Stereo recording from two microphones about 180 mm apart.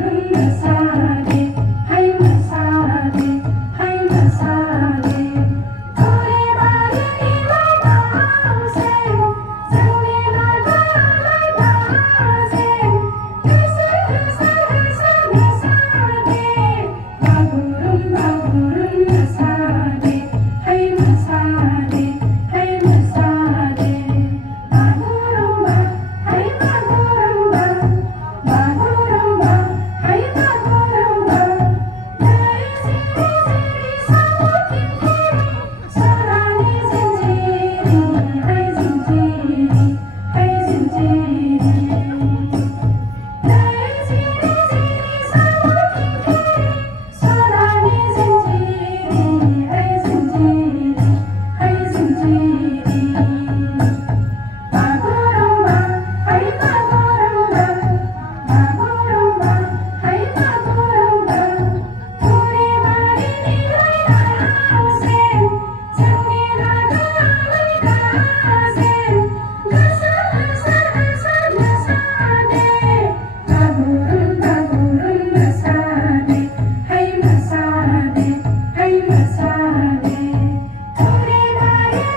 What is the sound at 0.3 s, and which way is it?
Music, 40° right (ahead or behind).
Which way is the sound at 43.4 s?
35° right (ahead or behind).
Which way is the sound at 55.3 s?
30° right (ahead or behind).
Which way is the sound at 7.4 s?
35° right (ahead or behind).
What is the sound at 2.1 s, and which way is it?
Music, 25° right (ahead or behind).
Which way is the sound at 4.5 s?
20° right (ahead or behind).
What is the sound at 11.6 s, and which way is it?
Music, 20° right (ahead or behind).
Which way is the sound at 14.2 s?
50° right (ahead or behind).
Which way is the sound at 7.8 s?
15° right (ahead or behind).